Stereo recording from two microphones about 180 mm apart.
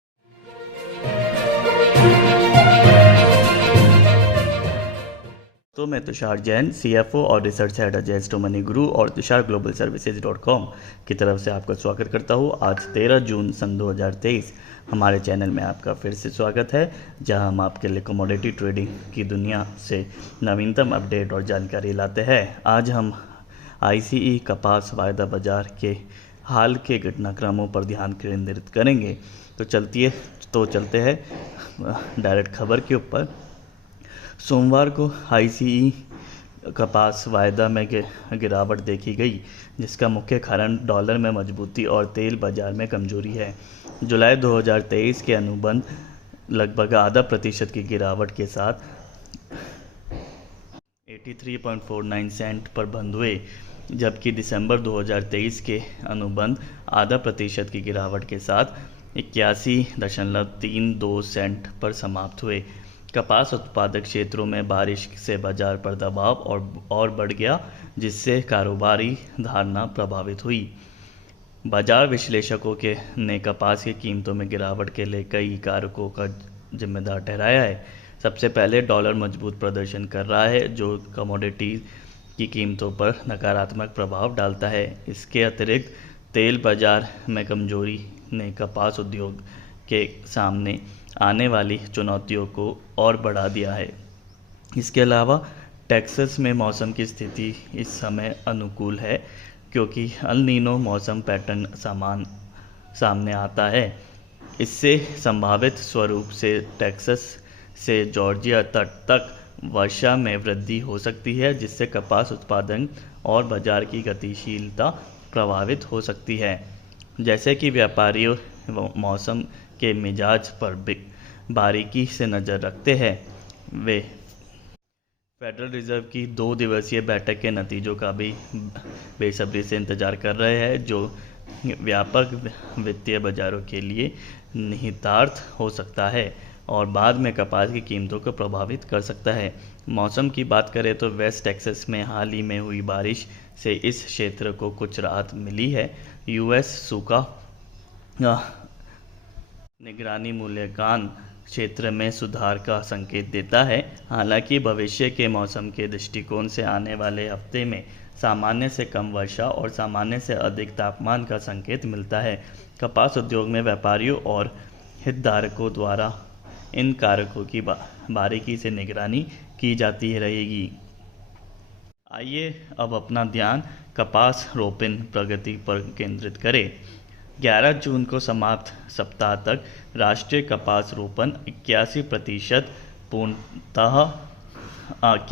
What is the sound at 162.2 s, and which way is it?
A man's voice, 50° left (ahead or behind).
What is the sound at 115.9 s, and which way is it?
Speech, 50° left (ahead or behind).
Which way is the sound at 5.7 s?
45° left (ahead or behind).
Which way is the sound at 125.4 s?
55° left (ahead or behind).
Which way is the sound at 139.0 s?
50° left (ahead or behind).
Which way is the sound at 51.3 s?
45° left (ahead or behind).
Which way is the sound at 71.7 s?
50° left (ahead or behind).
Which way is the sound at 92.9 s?
50° left (ahead or behind).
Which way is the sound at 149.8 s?
50° left (ahead or behind).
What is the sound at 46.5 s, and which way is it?
Speech, 55° left (ahead or behind).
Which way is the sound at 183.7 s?
40° left (ahead or behind).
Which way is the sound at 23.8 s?
55° left (ahead or behind).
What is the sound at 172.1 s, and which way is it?
A man's voice, 45° left (ahead or behind).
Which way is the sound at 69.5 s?
45° left (ahead or behind).